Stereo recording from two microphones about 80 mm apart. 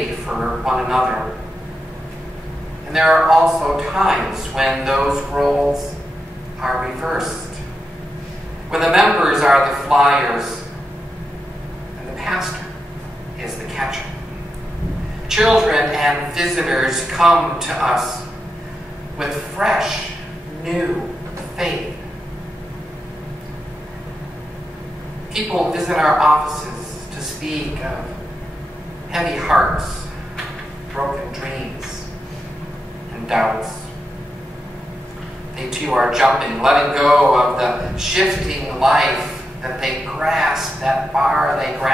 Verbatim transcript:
for one another. And there are also times when those roles are reversed, when the members are the flyers and the pastor is the catcher. Children and visitors come to us with fresh, new faith. People visit our offices to speak of heavy hearts, broken dreams, and doubts. They too are jumping, letting go of the shifting life that they grasp, that bar they grasp.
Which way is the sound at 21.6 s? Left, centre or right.
Centre.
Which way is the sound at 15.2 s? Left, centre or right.
Centre.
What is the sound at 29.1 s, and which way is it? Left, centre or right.
A man's voice, centre.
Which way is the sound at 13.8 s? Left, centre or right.
Centre.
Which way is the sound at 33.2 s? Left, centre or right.
Centre.